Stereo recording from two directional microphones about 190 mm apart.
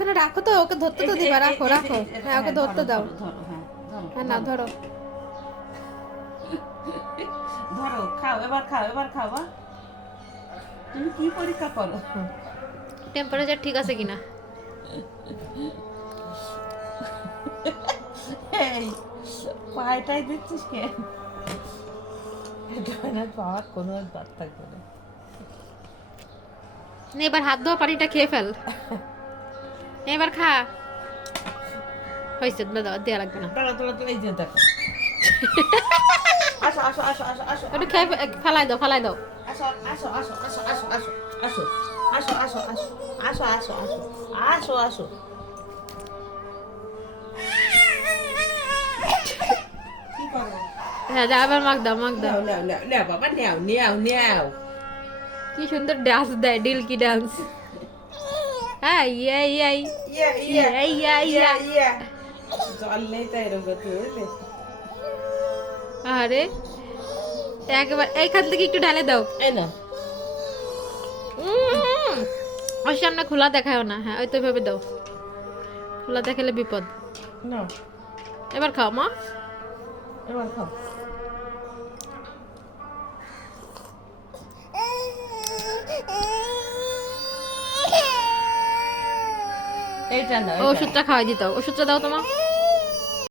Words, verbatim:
এখানে রাখো তো, ওকে ধরতে তো দিবা, রাখো রাখো, হ্যাঁ ওকে ধরতে দাও, হ্যাঁ না ধরো ধরো, খাও এবার, খাও এবার, খাওয়া। তুমি কি পরীক্ষা করো টেম্পারেচার ঠিক আছে কিনা? এই পায়টাই দিচ্ছিস কেন? পাওয়ার কোনো বাদ থাকবে না। এবার হাত ধোয়া পানিটা খেয়ে ফেল, এবার খা। হয়েছে, দেওয়া লাগবে না। এই যে দেখো, আসো আসো আসো আসো আসো, একটু খেয়ে ফেলাই দাও, ফেলাই দাও। আসো আসো আসো আসো আসো আসো আসো আসো আসো আসো আসো আসো আসো আসো। কি করো? হ্যাঁ যা, আবার মাখ দাও, মাখ দাও। নাও নাও নাও বাবা, নাও নাও নাও। কি সুন্দর ডান্স দেয়, ডিলকি ডান্স। হ্যাঁ ইয়া ইয়া ইয়া ইয়া ইয়া ইয়া ইয়া। জল নেই তাই এরকম করতে বুঝলে? আরে একবার এইখান থেকে একটু ঢালে দাও। এই না, ওর সামনে খোলা দেখাও না। হ্যাঁ ওই তো ভেবে দাও, খোলা দেখালে বিপদ। না এবার খাও মা, এবার খাও। ওষুধটা খাওয়াই দিতে, ওষুধটা দাও তোমার।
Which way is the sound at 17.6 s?
20° left (ahead or behind).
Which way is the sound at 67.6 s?
Centre (ahead or behind).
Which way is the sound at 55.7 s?
Centre (ahead or behind).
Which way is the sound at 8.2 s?
20° left (ahead or behind).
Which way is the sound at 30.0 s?
5° right (ahead or behind).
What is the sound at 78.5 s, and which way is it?
Speech, centre (ahead or behind).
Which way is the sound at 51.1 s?
Centre (ahead or behind).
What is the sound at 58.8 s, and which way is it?
A woman's voice, 5° left (ahead or behind).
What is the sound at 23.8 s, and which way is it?
Speech, 25° left (ahead or behind).